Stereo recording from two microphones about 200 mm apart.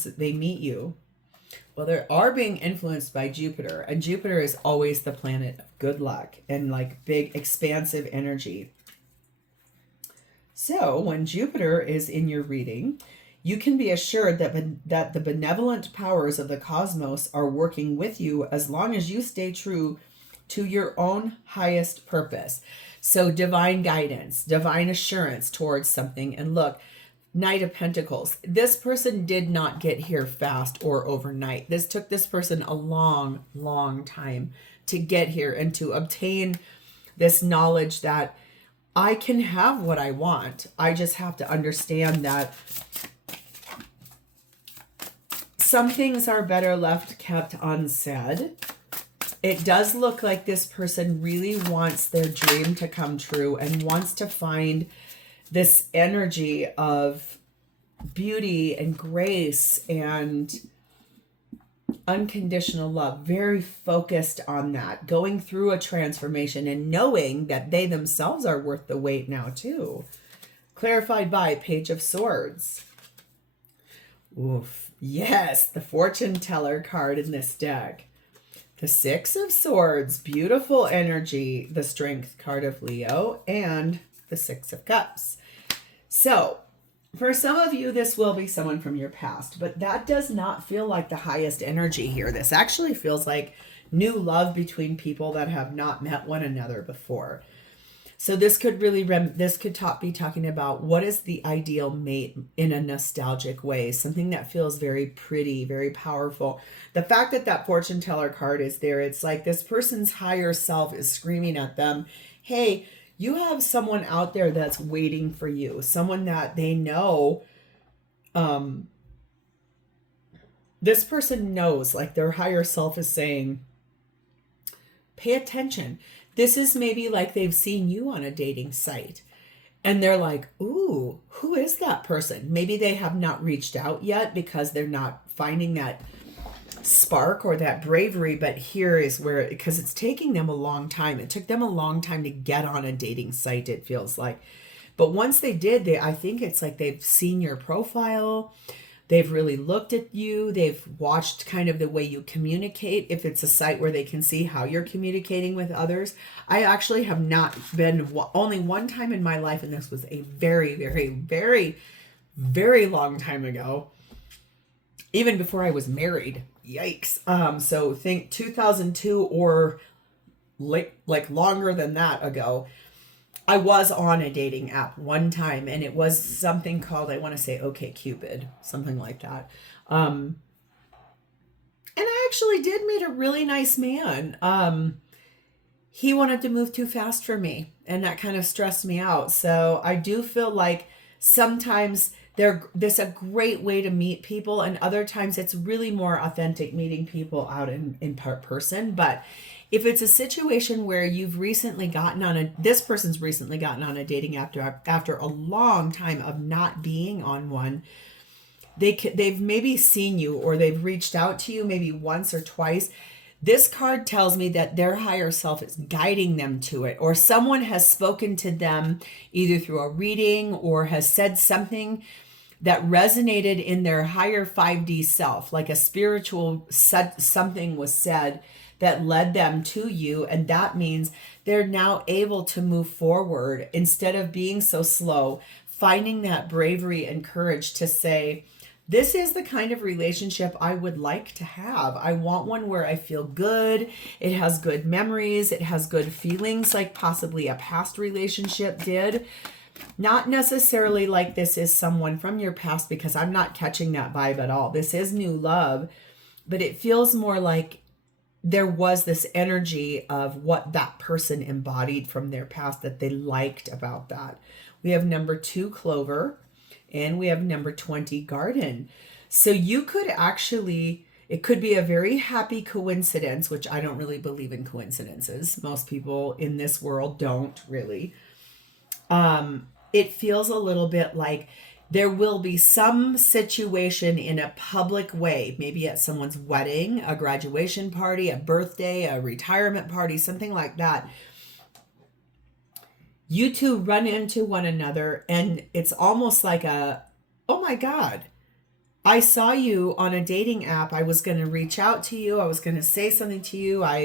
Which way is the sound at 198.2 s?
35° left (ahead or behind).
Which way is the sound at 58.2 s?
30° left (ahead or behind).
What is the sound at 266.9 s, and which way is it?
Speech, 35° left (ahead or behind).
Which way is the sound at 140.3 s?
35° left (ahead or behind).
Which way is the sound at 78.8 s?
35° left (ahead or behind).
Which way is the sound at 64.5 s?
30° left (ahead or behind).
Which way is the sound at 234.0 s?
35° left (ahead or behind).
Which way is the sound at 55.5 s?
30° left (ahead or behind).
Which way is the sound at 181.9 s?
35° left (ahead or behind).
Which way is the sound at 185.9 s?
35° left (ahead or behind).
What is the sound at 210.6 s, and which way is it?
Speech, 35° left (ahead or behind).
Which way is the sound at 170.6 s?
40° left (ahead or behind).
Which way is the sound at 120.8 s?
35° left (ahead or behind).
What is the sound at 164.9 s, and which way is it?
Speech, 40° left (ahead or behind).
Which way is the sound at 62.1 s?
30° left (ahead or behind).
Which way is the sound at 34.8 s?
35° left (ahead or behind).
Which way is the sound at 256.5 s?
30° left (ahead or behind).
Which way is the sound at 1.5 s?
40° left (ahead or behind).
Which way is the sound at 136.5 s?
20° left (ahead or behind).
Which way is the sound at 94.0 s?
35° left (ahead or behind).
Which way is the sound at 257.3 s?
35° left (ahead or behind).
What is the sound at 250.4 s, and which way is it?
Speech, 30° left (ahead or behind).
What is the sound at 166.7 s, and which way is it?
Speech, 45° left (ahead or behind).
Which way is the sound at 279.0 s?
40° left (ahead or behind).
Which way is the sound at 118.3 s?
40° left (ahead or behind).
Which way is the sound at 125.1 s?
35° left (ahead or behind).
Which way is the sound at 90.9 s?
30° left (ahead or behind).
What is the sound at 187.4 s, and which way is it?
Speech, 40° left (ahead or behind).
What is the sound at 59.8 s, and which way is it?
Speech, 35° left (ahead or behind).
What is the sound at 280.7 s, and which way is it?
Speech, 40° left (ahead or behind).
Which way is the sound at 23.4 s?
35° left (ahead or behind).